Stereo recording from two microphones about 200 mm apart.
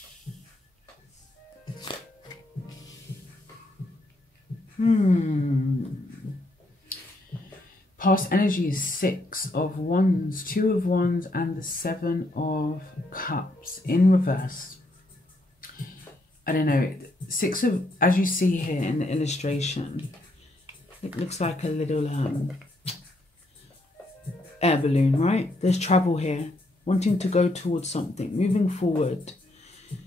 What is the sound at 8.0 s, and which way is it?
Speech, 45° left (ahead or behind).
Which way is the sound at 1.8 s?
20° left (ahead or behind).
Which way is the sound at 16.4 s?
45° left (ahead or behind).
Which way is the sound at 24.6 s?
30° left (ahead or behind).